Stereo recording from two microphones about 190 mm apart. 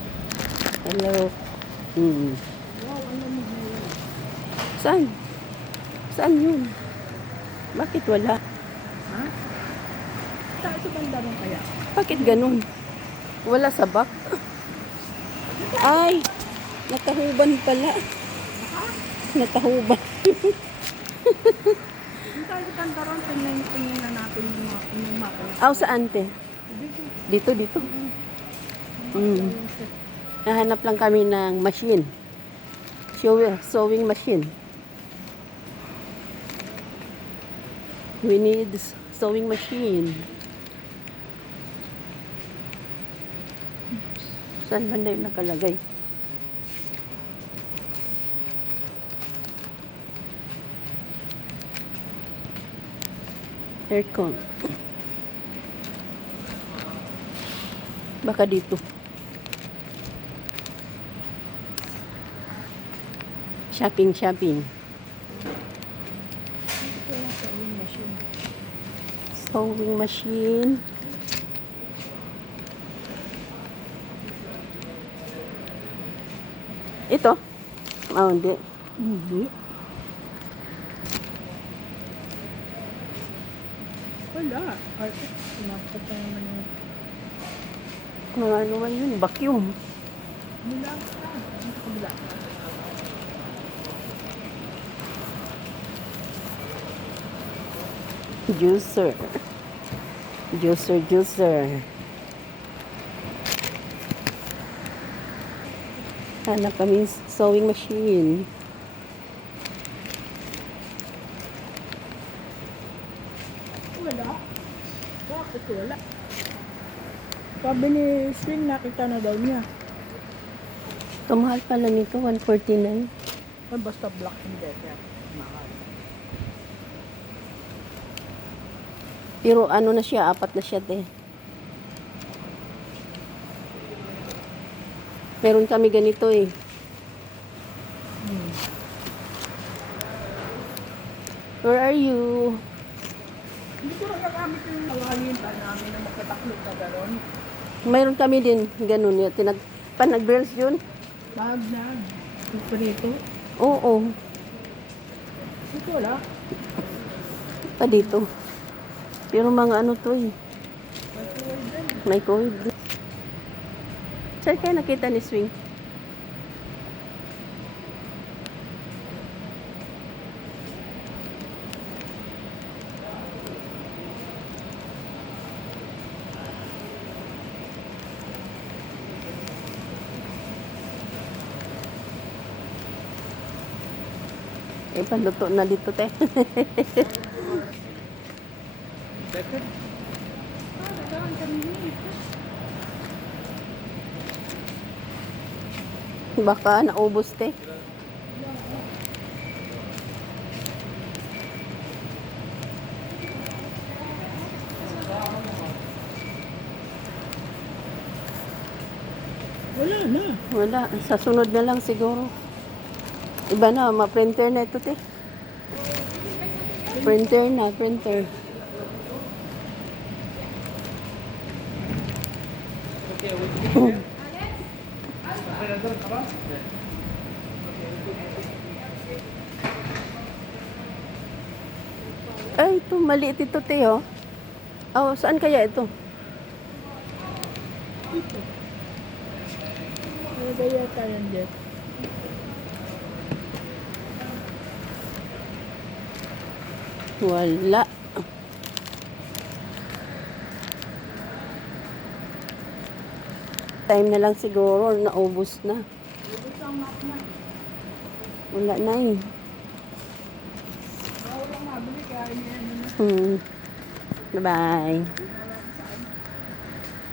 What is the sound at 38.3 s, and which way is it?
Speech, 10° right (ahead or behind).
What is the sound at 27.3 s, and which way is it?
Speech, 15° right (ahead or behind).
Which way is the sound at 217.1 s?
25° right (ahead or behind).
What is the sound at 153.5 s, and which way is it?
Speech, 10° right (ahead or behind).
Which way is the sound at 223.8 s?
25° right (ahead or behind).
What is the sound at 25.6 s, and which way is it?
Speech, 10° right (ahead or behind).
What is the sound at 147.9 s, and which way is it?
A woman's voice, 30° right (ahead or behind).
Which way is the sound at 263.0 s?
15° right (ahead or behind).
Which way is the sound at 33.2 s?
10° right (ahead or behind).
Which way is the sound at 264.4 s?
10° right (ahead or behind).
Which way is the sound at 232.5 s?
20° right (ahead or behind).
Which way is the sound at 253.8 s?
10° right (ahead or behind).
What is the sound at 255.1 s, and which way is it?
Speech, 20° right (ahead or behind).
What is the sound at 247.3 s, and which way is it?
Speech, 30° right (ahead or behind).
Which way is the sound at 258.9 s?
15° right (ahead or behind).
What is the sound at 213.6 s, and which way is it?
Speech, 30° right (ahead or behind).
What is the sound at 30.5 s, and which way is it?
Speech, 5° right (ahead or behind).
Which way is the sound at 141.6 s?
25° right (ahead or behind).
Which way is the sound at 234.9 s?
25° right (ahead or behind).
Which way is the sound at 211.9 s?
30° right (ahead or behind).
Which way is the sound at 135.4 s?
30° right (ahead or behind).